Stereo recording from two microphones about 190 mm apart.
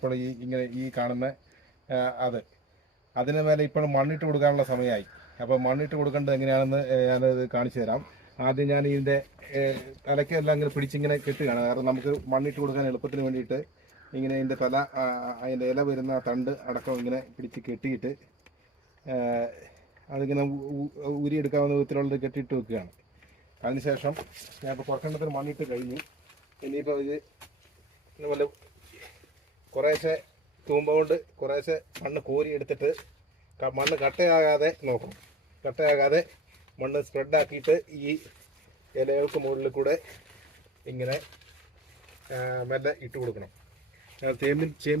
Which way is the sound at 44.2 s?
65° right (ahead or behind).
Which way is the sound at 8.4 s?
50° right (ahead or behind).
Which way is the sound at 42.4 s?
55° right (ahead or behind).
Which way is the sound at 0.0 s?
65° right (ahead or behind).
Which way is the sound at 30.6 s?
50° right (ahead or behind).